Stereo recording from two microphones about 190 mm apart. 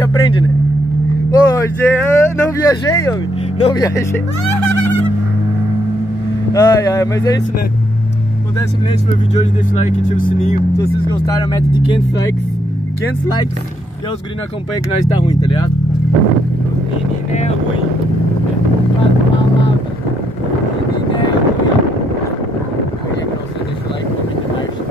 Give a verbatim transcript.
Aprende, né? Hoje eu não viajei, homem. Não viajei. Ai, ai, mas é isso, né? Acontece que esse foi o vídeo de hoje. Deixa o like, ativa o sininho. Se vocês gostaram, a meta de quinhentos likes. quinhentos likes. E os guri não acompanham que nós tá ruim, tá ligado? Menino é ruim. Quatro palavras. Menino é ruim. Deixa o like, comenta embaixo.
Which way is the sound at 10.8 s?
20° left (ahead or behind).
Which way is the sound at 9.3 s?
35° left (ahead or behind).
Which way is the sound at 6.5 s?
20° left (ahead or behind).